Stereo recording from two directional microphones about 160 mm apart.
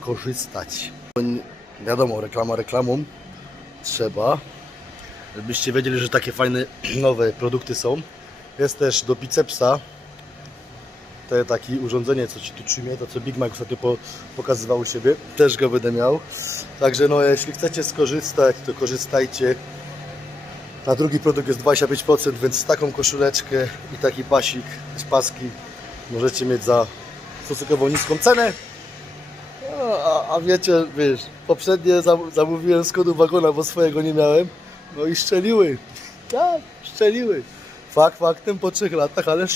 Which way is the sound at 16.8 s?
5° left (ahead or behind).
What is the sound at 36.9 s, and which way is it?
Speech, 15° right (ahead or behind).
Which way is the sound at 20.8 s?
25° right (ahead or behind).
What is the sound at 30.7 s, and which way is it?
Speech, 5° left (ahead or behind).